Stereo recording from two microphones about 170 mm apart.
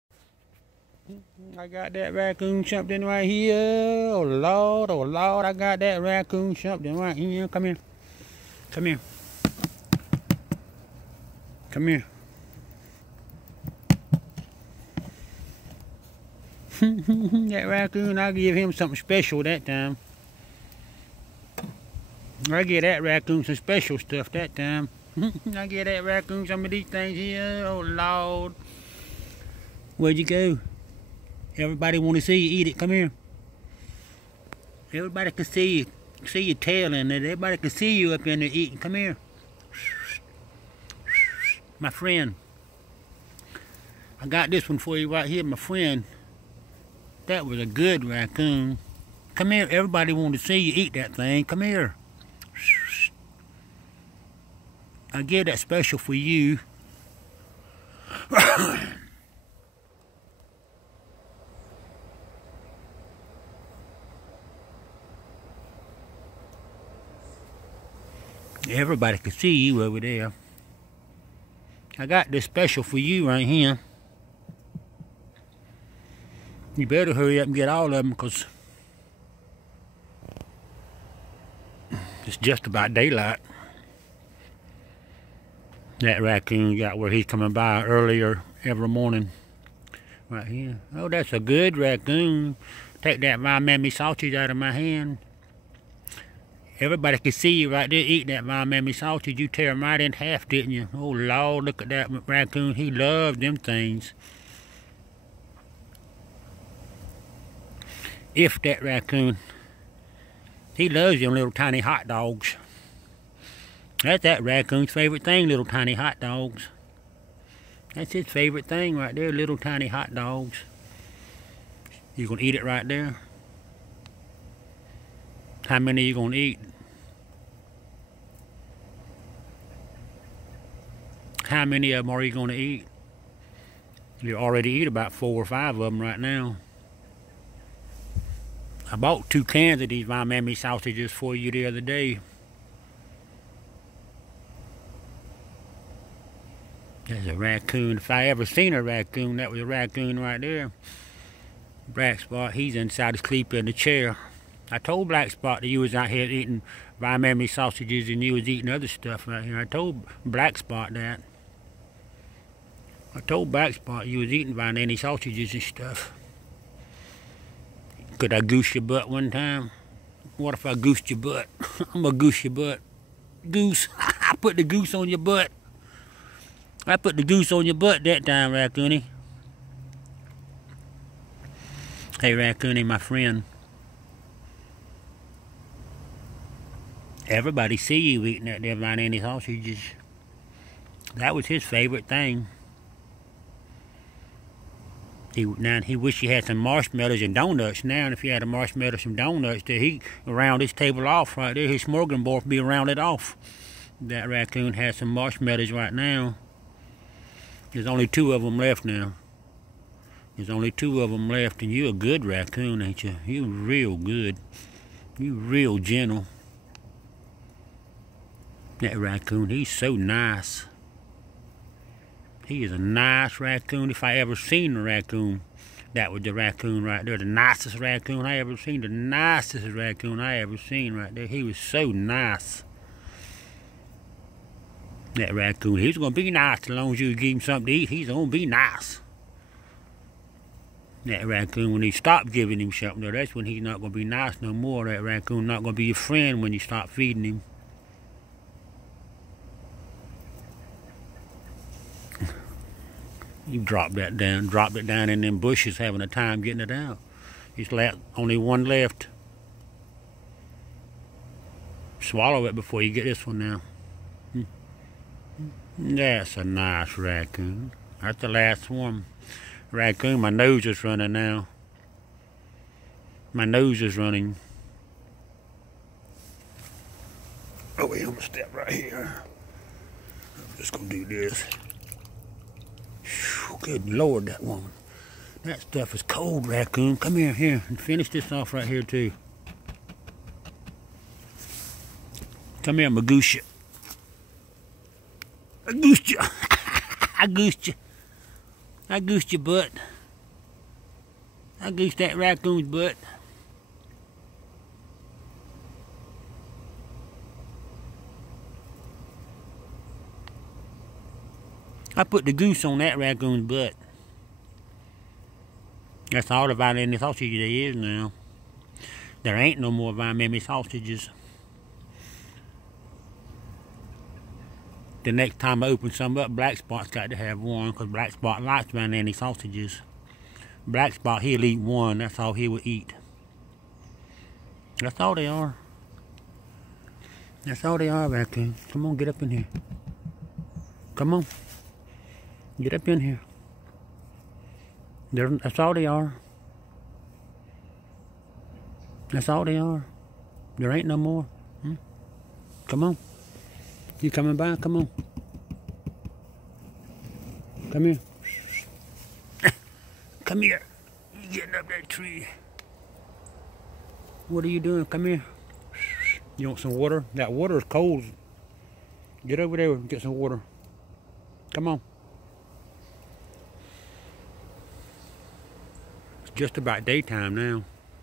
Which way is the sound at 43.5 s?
10° left (ahead or behind).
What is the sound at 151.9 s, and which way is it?
Speech, 5° left (ahead or behind).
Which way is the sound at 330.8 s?
5° right (ahead or behind).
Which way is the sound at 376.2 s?
5° right (ahead or behind).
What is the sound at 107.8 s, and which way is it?
Speech, 10° left (ahead or behind).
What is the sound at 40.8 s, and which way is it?
Whistling, 20° left (ahead or behind).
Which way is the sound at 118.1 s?
10° left (ahead or behind).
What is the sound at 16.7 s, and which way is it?
Speech, 5° left (ahead or behind).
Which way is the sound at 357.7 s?
40° left (ahead or behind).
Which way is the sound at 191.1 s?
10° left (ahead or behind).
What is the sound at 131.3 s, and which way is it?
Speech, 5° left (ahead or behind).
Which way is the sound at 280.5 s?
Centre (ahead or behind).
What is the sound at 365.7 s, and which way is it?
Whistling, 10° right (ahead or behind).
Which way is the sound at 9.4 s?
40° left (ahead or behind).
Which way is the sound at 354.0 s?
30° left (ahead or behind).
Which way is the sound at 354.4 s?
30° left (ahead or behind).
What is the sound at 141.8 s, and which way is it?
Speech, 10° left (ahead or behind).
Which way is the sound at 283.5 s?
5° left (ahead or behind).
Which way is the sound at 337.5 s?
5° right (ahead or behind).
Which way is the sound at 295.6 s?
5° right (ahead or behind).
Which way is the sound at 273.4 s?
5° left (ahead or behind).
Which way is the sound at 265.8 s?
5° left (ahead or behind).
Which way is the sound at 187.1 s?
Centre (ahead or behind).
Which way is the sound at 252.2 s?
20° right (ahead or behind).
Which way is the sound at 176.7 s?
5° right (ahead or behind).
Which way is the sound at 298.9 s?
10° right (ahead or behind).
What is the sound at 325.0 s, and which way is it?
Speech, 5° right (ahead or behind).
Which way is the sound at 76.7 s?
Centre (ahead or behind).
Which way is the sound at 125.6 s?
5° left (ahead or behind).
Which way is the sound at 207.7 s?
5° left (ahead or behind).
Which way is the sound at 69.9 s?
10° left (ahead or behind).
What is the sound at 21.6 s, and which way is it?
Tick, 85° left.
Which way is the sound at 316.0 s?
5° right (ahead or behind).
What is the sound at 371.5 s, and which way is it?
Speech, 5° right (ahead or behind).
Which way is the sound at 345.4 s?
10° left (ahead or behind).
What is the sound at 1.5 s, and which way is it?
Speech, centre (ahead or behind).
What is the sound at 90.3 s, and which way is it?
Speech, 5° left (ahead or behind).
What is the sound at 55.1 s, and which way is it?
Speech, 10° right (ahead or behind).